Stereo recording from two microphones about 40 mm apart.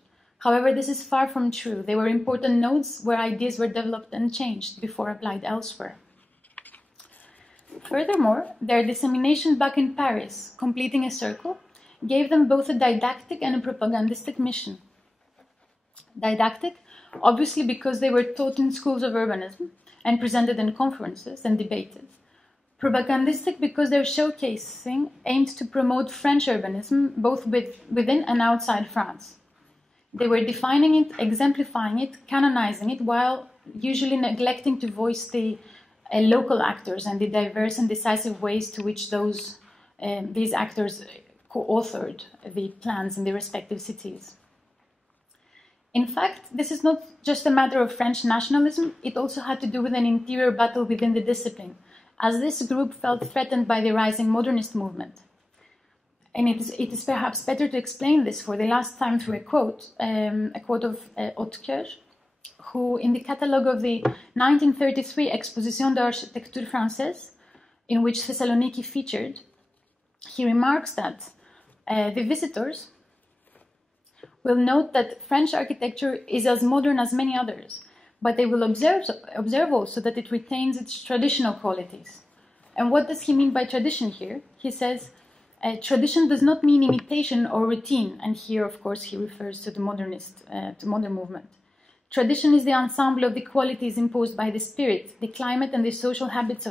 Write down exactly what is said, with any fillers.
However, this is far from true. They were important nodes where ideas were developed and changed before applied elsewhere. Furthermore, their dissemination back in Paris, completing a circle, gave them both a didactic and a propagandistic mission. Didactic, obviously because they were taught in schools of urbanism and presented in conferences and debated. Propagandistic because their showcasing aimed to promote French urbanism both with, within and outside France. They were defining it, exemplifying it, canonizing it, while usually neglecting to voice the uh, local actors and the diverse and decisive ways to which those, um, these actors co-authored the plans in their respective cities. In fact, this is not just a matter of French nationalism, it also had to do with an interior battle within the discipline, as this group felt threatened by the rising modernist movement. And it is, it is perhaps better to explain this for the last time through a quote, um, a quote of uh, Hautecoeur, who in the catalogue of the nineteen thirty-three Exposition d'Architecture Française, in which Thessaloniki featured, he remarks that uh, the visitors will note that French architecture is as modern as many others, but they will observe, observe also that it retains its traditional qualities. And what does he mean by tradition here? He says, Uh, tradition does not mean imitation or routine, and here, of course, he refers to the modernist, uh, to modern movement. Tradition is the ensemble of the qualities imposed by the spirit, the climate, and the social habits of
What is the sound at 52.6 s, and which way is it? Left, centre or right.
Speech, centre.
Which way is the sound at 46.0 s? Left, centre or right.
Centre.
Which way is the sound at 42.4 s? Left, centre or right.
Left.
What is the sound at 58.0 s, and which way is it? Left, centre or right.
Speech, centre.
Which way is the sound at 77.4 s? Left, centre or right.
Centre.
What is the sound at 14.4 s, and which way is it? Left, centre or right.
Speech, centre.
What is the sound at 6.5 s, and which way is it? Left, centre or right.
Biting, left.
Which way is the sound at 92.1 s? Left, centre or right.
Left.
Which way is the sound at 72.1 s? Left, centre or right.
Centre.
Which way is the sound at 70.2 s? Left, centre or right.
Centre.